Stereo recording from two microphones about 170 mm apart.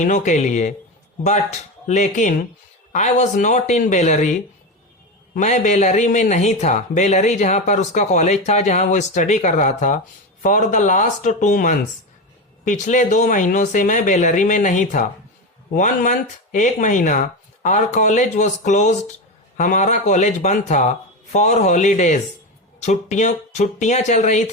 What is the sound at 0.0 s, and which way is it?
Speech, 45° left (ahead or behind).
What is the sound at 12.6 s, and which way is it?
Speech, 45° left (ahead or behind).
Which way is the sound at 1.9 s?
45° left (ahead or behind).